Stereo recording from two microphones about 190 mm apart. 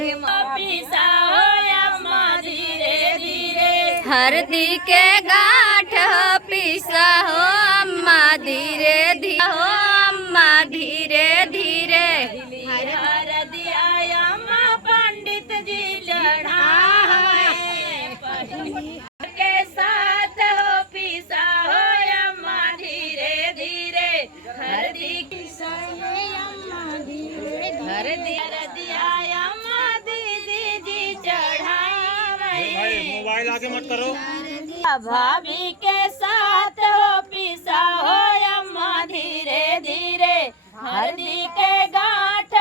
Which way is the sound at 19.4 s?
50° right (ahead or behind).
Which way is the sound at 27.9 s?
40° right (ahead or behind).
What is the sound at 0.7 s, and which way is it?
Female singing, 60° right (ahead or behind).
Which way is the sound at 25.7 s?
30° left (ahead or behind).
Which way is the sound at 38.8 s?
15° left (ahead or behind).